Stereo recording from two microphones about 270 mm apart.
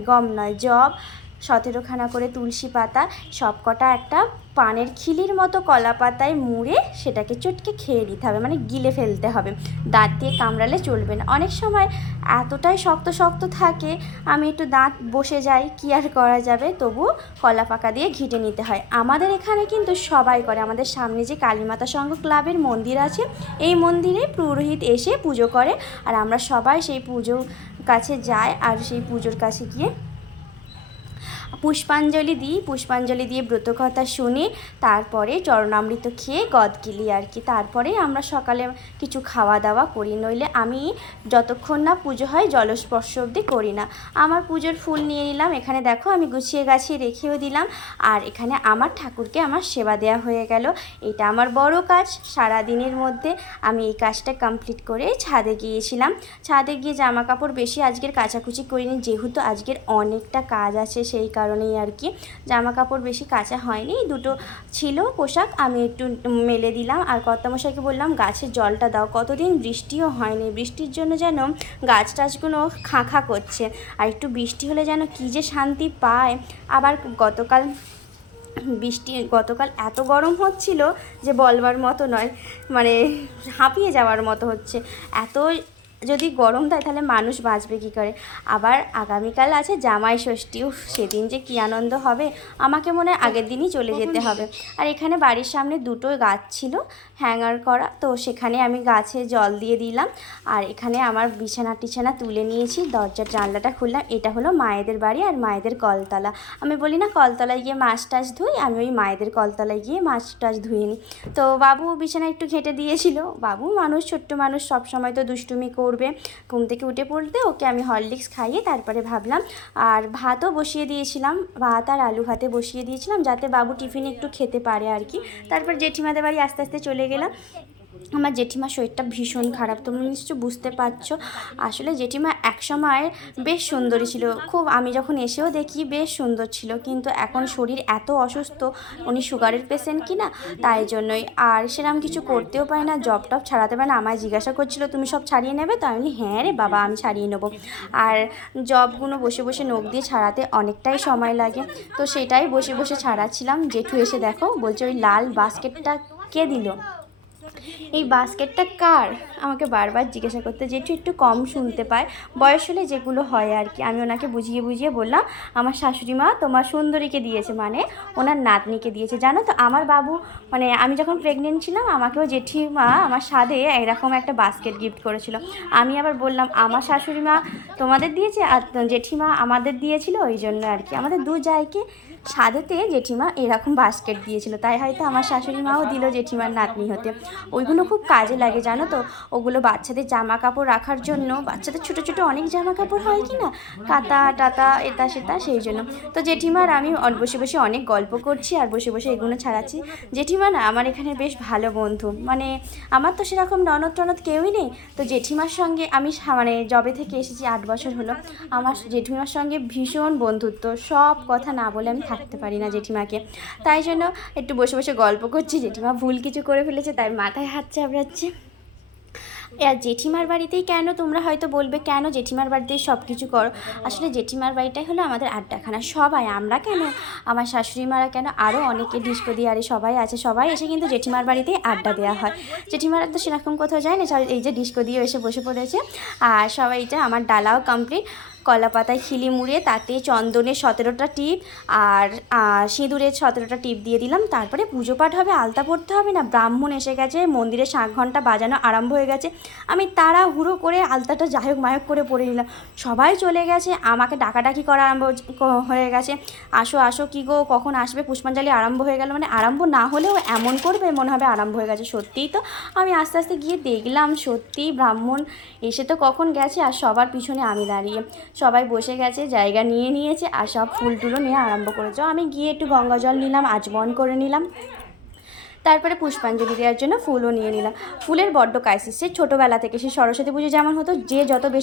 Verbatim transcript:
গম নয় জব, সতেরোখানা করে তুলসী পাতা, সবকটা একটা পানের খিলির মতো কলা পাতায় মুড়ে সেটাকে চটকে খেয়ে নিতে হবে, মানে গিলে ফেলতে হবে, দাঁত দিয়ে কামড়ালে চলবে না। অনেক সময় এতটাই শক্ত শক্ত থাকে আমি একটু দাঁত বসে যাই, কি আর করা যাবে, তবু কলা পাকা দিয়ে ঘিটে নিতে হয়। আমাদের এখানে কিন্তু সবাই করে। আমাদের সামনে যে কালীমাতা সংঘ ক্লাবের মন্দির আছে, এই মন্দিরে পুরোহিত এসে পুজো করে, আর আমরা সবাই সেই পুজোর কাছে যাই, আর সেই পুজোর কাছে গিয়ে পুষ্পাঞ্জলি দিই, পুষ্পাঞ্জলি দিয়ে ব্রতকথা শুনি, তারপরে চরণামৃত খেয়ে গদ গিলি আর কি। তারপরে আমরা সকালে কিছু খাওয়া দাওয়া করি, নইলে আমি যতক্ষণ না পুজো হয় জলস্পর্শ অবধি করি না। আমার পুজোর ফুল নিয়ে নিলাম, এখানে দেখো আমি গুছিয়ে গাছিয়ে রেখেও দিলাম, আর এখানে আমার ঠাকুরকে আমার সেবা দেওয়া হয়ে গেল। এটা আমার বড় কাজ, সারা দিনের মধ্যে আমি এই কাজটা কমপ্লিট করে ছাদে গিয়েছিলাম। ছাদে গিয়ে জামা কাপড় বেশি আজকের কাচাকুচি করিনি, যেহেতু আজকের অনেকটা কাজ আছে সেই কারণেই আর কি জামা কাপড় বেশি কাচা হয়নি। দুটো ছিল পোশাক আমি একটু মেলে দিলাম, আর কর্তামশাইকে বললাম গাছে জলটা দাও, কতদিন বৃষ্টিও হয়নি, বৃষ্টির জন্য যেন গাছ টাছগুলো খাঁ খাঁ করছে, আর একটু বৃষ্টি হলে যেন কী যে শান্তি পায়। আবার গতকাল বৃষ্টি গতকাল এত গরম হচ্ছিল যে বলবার মতো নয়, মানে হাঁপিয়ে যাওয়ার মতো হচ্ছে। এত যদি গরম দেয় তাহলে মানুষ বাঁচবে কী করে। আবার আগামীকাল আছে জামাই ষষ্ঠী, সেদিন যে কী আনন্দ হবে, আমাকে মনে হয় আগের দিনই চলে যেতে হবে। আর এখানে বাড়ির সামনে দুটো গাছ ছিল হ্যাঙ্গার করা, তো সেখানে আমি গাছে জল দিয়ে দিলাম। আর এখানে আমার বিছানা টিছানা তুলে নিয়েছি, দরজার জানলাটা খুললাম। এটা হলো মায়েদের বাড়ি আর মায়েদের কলতলা। আমি বলি না কলতলায় গিয়ে মাছ টাছ ধুই, আমি ওই মায়েদের কলতলায় গিয়ে মাছ টাছ ধুয়ে নিই। তো বাবু বিছানা একটু ঘেঁটে দিয়েছিল, বাবু মানুষ, ছোট্ট মানুষ, সব সময় তো দুষ্টুমি করবে। ঘুম থেকে উঠে পড়তে ওকে আমি হরলিক্স খাইয়ে তারপরে ভাবলাম, আর ভাতও বসিয়ে দিয়েছিলাম, ভাত আর আলু ভাতে বসিয়ে দিয়েছিলাম যাতে বাবু টিফিনে একটু খেতে পারে আর কি। তারপর জেঠিমাদের বাড়ি আস্তে আস্তে চলে গেলাম। আমার জেঠিমার শরীরটা ভীষণ খারাপ, তোমরা নিশ্চয় বুঝতে পারছো। আসলে জেঠিমা একসময় বেশ সুন্দরী ছিল, খুব, আমি যখন এসেও দেখি বেশ সুন্দর ছিল, কিন্তু এখন শরীর এত অসুস্থ, উনি সুগারের পেশেন্ট কি না, তাই জন্যই। আর সেরকম কিছু করতেও পারে না, জব টব ছাড়াতে পারে না। আমায় জিজ্ঞাসা করছিল তুমি সব ছাড়িয়ে নেবে, তো আমি হ্যাঁ রে বাবা আমি ছাড়িয়ে নেবো। আর জবগুলো বসে বসে নখ দিয়ে ছাড়াতে অনেকটাই সময় লাগে, তো সেটাই বসে বসে ছাড়াচ্ছিলাম। জেঠু এসে দেখো বলছে ওই লাল বাস্কেটটা কে দিল, এই বাস্কেটটা কার, আমাকে বারবার জিজ্ঞাসা করতে। যেটু একটু কম শুনতে পায়, বয়স হলে যেগুলো হয় আর কি। আমি ওনাকে বুঝিয়ে বুঝিয়ে বললাম আমার শাশুড়ি মা তোমার সুন্দরীকে দিয়েছে, মানে ওনার নাতনিকে দিয়েছে। জানো তো আমার বাবু, মানে আমি যখন প্রেগনেন্ট ছিলাম আমাকেও জেঠিমা আমার সাধে এরকম একটা বাস্কেট গিফট করেছিল। আমি আবার বললাম আমার শাশুড়ি মা তোমাদের দিয়েছে আর জেঠিমা আমাদের দিয়েছিল, ওই জন্য আর কি আমাদের দু জায়গাকে সাধেতে জেঠিমা এরকম বাস্কেট দিয়েছিল, তাই হয়তো আমার শাশুড়ি মাও দিল জেঠিমার নাতনি হতে। ওইগুলো খুব কাজে লাগে জানো তো, ওগুলো বাচ্চাদের জামা কাপড় রাখার জন্য, বাচ্চাদের ছোটো ছোটো অনেক জামা কাপড় হয় কি না, কাতা টাতা এটা সেটা, সেই জন্য। তো জেঠিমার আমি বসে বসে অনেক গল্প করছি আর বসে বসে এগুলো ছাড়াচ্ছি। জেঠিমা না আমার এখানে বেশ ভালো বন্ধু, মানে আমার তো সেরকম ননদ টনদ কেউই নেই, তো জেঠিমার সঙ্গে আমি মানে জবে থেকে এসেছি আট বছর হলো, আমার জেঠিমার সঙ্গে ভীষণ বন্ধুত্ব, সব কথা না বলে আমি থাকতে পারি না জেঠিমাকে, তাই জন্য একটু বসে বসে গল্প করছি। জেঠিমা ভুল কিছু করে ফেলেছে তাই মাথায় হাত চাপড়াচ্ছে। আর জেঠিমার বাড়িতেই কেন, তোমরা হয়তো বলবে কেন জেঠিমার বাড়িতেই সব কিছু করো, আসলে জেঠিমার বাড়িটাই হলো আমাদের আড্ডাখানা। সবাই, আমরা কেন, আমার শাশুড়ি মারা কেন, আরও অনেকে ডিস্কো দিয়ে আরে সবাই আছে, সবাই এসে কিন্তু জেঠিমার বাড়িতেই আড্ডা দেওয়া হয়। জেঠিমারা তো সেরকম কোথাও যায় না, এই যে ডিস্কো দিয়ে এসে বসে পড়েছে। আর সবাইটা আমার ডালাও কমপ্লিট, কলা পাতায় খিলি মুড়ে তাতে চন্দনের সতেরোটা টিপ আর সিঁদুরের সতেরোটা টিপ দিয়ে দিলাম। তারপরে পুজো পাঠ হবে, আলতা পড়তে হবে না, ব্রাহ্মণ এসে গেছে, মন্দিরে শাঁখ ঘণ্টা বাজানো আরম্ভ হয়ে গেছে। আমি তাড়াহুড়ো করে আলতাটা যায়ক মায়ক করে পরে নিলাম, সবাই চলে গেছে, আমাকে ডাকাডাকি করা আরম্ভ হয়ে গেছে, আসো আসো কী গো কখন আসবে, পুষ্পাঞ্জলি আরম্ভ হয়ে গেল, মানে আরম্ভ না হলেও এমন করবে মনে হবে আরম্ভ হয়ে গেছে। সত্যিই তো আমি আস্তে আস্তে গিয়ে দেখলাম সত্যিই ব্রাহ্মণ এসে তো কখন গেছে, আর সবার পিছনে আমি দাঁড়িয়ে, সবাই বসে গেছে, জায়গা নিয়ে নিয়েছে, আর সব ফুল টুলো নিয়ে আরম্ভ করেছে। আমি গিয়ে একটু গঙ্গা জল নিলাম, আচমন করে নিলাম, তারপরে পুষ্পাঞ্জলি দেওয়ার জন্য ফুলও নিয়ে নিলাম। ফুলের বড্ড ক্রাইসিস, সে ছোটোবেলা থেকে, সে সরস্বতী পুজো যেমন হতো, যে যত বেশি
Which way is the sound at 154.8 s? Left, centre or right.
Centre.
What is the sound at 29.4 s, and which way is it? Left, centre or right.
A woman's voice, centre.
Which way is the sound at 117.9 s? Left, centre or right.
Centre.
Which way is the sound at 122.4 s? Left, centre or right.
Centre.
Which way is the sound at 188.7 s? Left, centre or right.
Centre.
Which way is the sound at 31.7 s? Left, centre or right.
Centre.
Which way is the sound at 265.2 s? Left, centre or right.
Centre.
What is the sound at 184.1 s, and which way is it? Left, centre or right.
A woman's voice, centre.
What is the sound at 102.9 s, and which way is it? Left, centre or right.
A woman's voice, centre.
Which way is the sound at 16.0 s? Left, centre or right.
Centre.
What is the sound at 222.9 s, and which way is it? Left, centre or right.
A woman's voice, left.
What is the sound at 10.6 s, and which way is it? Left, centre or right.
Speech, centre.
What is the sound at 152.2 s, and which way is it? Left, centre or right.
A woman's voice, centre.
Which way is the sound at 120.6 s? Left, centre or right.
Centre.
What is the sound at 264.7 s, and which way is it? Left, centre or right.
Speech, centre.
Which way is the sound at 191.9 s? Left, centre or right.
Centre.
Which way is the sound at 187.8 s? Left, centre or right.
Centre.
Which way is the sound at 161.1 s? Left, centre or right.
Centre.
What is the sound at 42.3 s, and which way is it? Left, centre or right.
A woman's voice, centre.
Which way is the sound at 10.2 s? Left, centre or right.
Centre.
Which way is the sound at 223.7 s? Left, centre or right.
Centre.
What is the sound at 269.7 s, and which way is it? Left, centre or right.
A woman's voice, right.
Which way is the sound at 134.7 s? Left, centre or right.
Centre.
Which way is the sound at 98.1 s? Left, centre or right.
Centre.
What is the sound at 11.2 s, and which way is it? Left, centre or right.
A woman's voice, centre.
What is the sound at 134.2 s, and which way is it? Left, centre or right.
A woman's voice, centre.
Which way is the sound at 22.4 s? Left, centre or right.
Centre.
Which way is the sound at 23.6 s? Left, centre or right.
Centre.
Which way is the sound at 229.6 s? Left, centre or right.
Centre.